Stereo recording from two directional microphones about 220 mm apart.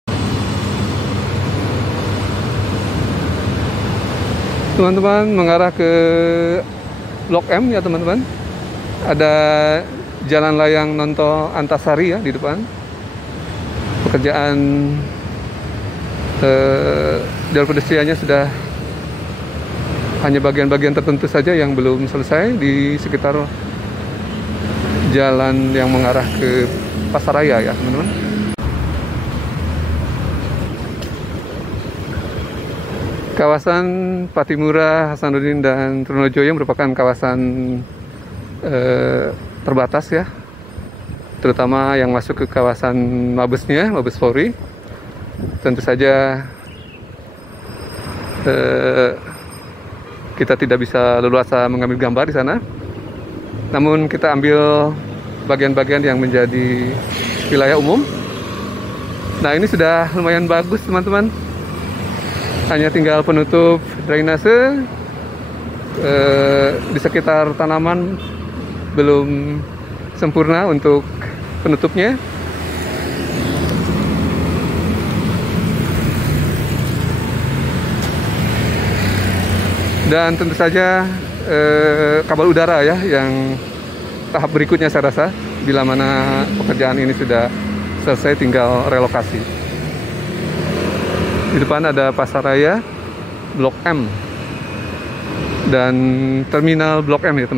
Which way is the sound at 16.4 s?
Centre (ahead or behind).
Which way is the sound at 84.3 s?
Centre (ahead or behind).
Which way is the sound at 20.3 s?
Centre (ahead or behind).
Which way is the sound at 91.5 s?
Centre (ahead or behind).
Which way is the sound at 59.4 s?
Centre (ahead or behind).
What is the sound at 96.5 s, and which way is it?
A man's voice, centre (ahead or behind).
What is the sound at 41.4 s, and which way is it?
Speech, centre (ahead or behind).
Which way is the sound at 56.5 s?
55° right (ahead or behind).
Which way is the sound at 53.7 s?
Centre (ahead or behind).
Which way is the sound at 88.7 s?
10° right (ahead or behind).